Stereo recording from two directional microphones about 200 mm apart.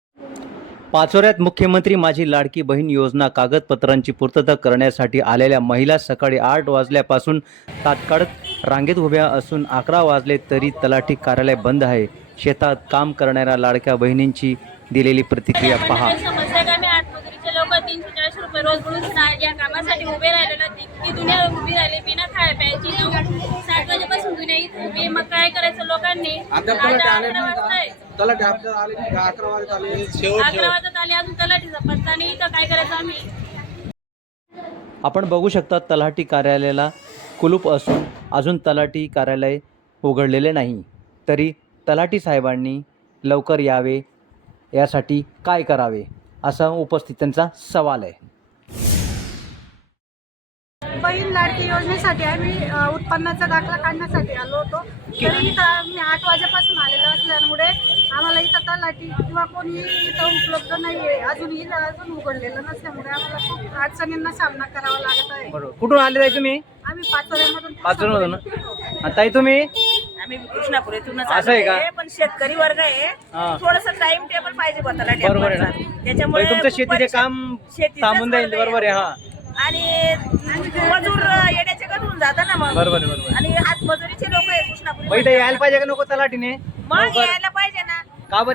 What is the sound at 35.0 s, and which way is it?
Speech, 30° right (ahead or behind).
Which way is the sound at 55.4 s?
10° left (ahead or behind).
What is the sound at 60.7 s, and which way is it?
A woman's voice, 10° left (ahead or behind).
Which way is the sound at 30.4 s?
10° left (ahead or behind).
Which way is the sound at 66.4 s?
Centre (ahead or behind).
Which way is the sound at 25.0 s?
15° right (ahead or behind).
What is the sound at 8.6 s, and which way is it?
Speech, 40° right (ahead or behind).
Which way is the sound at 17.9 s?
5° left (ahead or behind).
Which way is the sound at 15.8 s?
10° left (ahead or behind).